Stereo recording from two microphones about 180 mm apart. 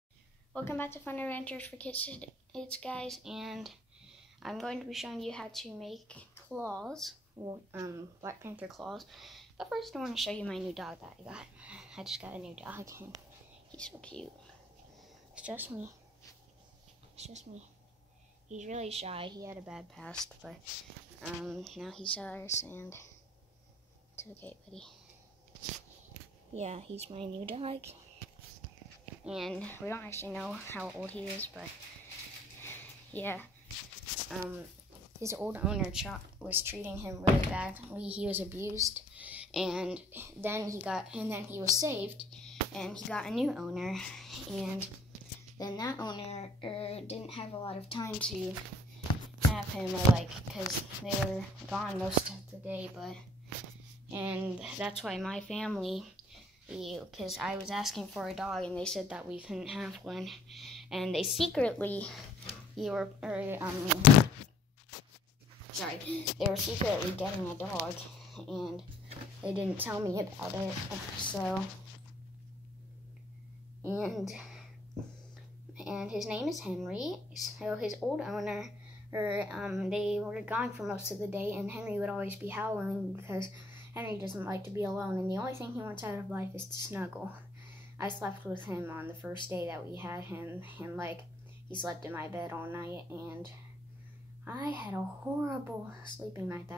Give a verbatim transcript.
Welcome back to Fun Adventures for Kids. It's guys, and I'm going to be showing you how to make claws, um, Black Panther claws. But first I want to show you my new dog that I got. I just got a new dog and he's so cute. It's just me. It's just me. He's really shy. He had a bad past, but um, now he's ours, and it's okay, buddy. Yeah, he's my new dog. And we don't actually know how old he is, but yeah, um, his old owner was treating him really badly. He was abused, and then he got, and then he was saved, and he got a new owner, and then that owner er, didn't have a lot of time to have him, or like, because they were gone most of the day, but, and that's why my family, because I was asking for a dog and they said that we couldn't have one, and they secretly you were or, um sorry they were secretly getting a dog, and they didn't tell me about it. So and and his name is Henry. So his old owner, or um they were gone for most of the day, and Henry would always be howling because Henry doesn't like to be alone, and the only thing he wants out of life is to snuggle. I slept with him on the first day that we had him, and like, he slept in my bed all night, and I had a horrible sleeping night that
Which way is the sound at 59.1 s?
5° right (ahead or behind).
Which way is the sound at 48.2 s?
5° left (ahead or behind).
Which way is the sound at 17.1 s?
40° right (ahead or behind).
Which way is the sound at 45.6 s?
20° left (ahead or behind).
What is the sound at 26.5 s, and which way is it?
Speech, 40° right (ahead or behind).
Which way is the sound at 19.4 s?
15° right (ahead or behind).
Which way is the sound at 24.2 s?
10° left (ahead or behind).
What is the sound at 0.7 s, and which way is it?
A woman's voice, 15° left (ahead or behind).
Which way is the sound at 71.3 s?
5° left (ahead or behind).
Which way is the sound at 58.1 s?
Centre (ahead or behind).